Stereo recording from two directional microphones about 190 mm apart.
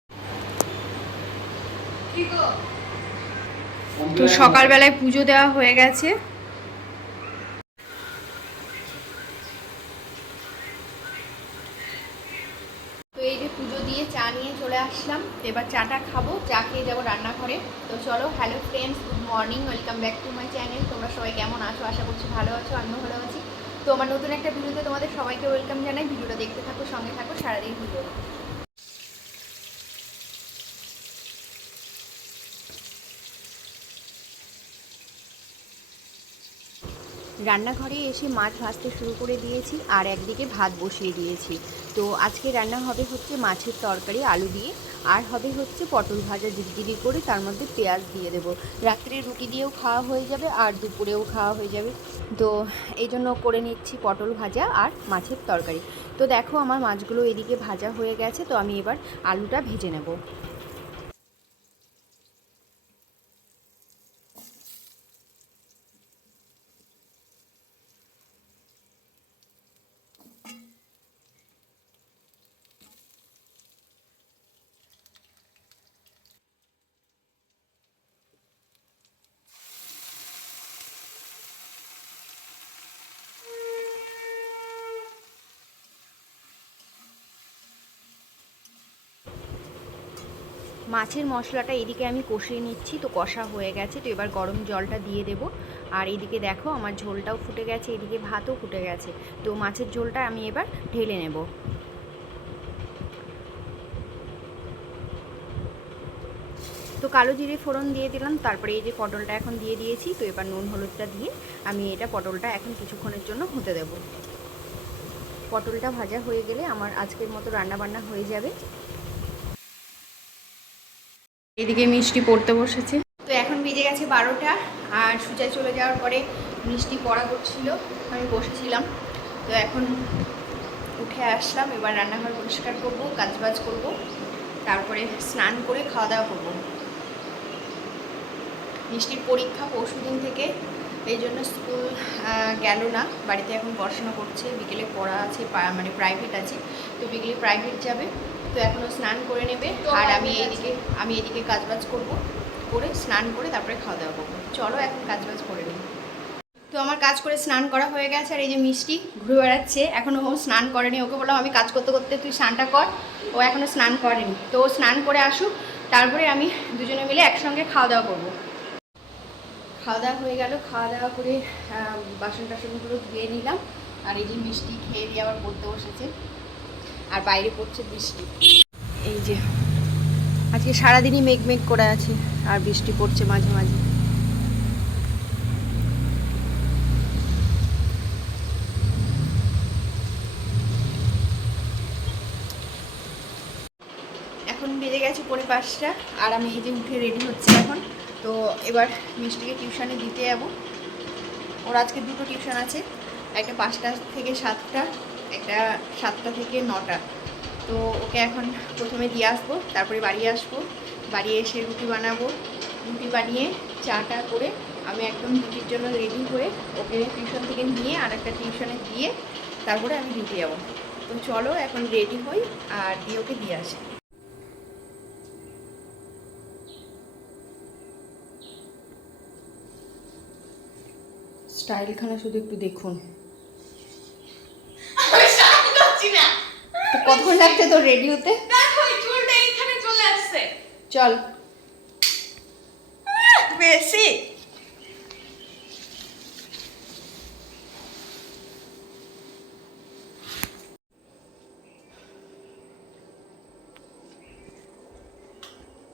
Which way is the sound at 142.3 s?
Centre (ahead or behind).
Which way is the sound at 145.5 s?
5° right (ahead or behind).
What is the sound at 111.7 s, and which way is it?
A woman's voice, 10° right (ahead or behind).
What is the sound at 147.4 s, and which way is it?
A woman's voice, centre (ahead or behind).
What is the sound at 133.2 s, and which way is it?
Speech, 5° right (ahead or behind).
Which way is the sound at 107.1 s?
10° right (ahead or behind).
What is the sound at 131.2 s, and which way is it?
Speech, centre (ahead or behind).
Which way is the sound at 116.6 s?
20° right (ahead or behind).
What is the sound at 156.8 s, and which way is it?
A woman's voice, centre (ahead or behind).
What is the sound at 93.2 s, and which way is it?
A woman's voice, 5° right (ahead or behind).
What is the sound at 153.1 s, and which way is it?
A woman's voice, centre (ahead or behind).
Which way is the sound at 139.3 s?
5° right (ahead or behind).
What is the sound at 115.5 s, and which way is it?
Speech, 20° right (ahead or behind).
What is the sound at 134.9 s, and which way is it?
Speech, centre (ahead or behind).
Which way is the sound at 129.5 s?
Centre (ahead or behind).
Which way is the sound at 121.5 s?
Centre (ahead or behind).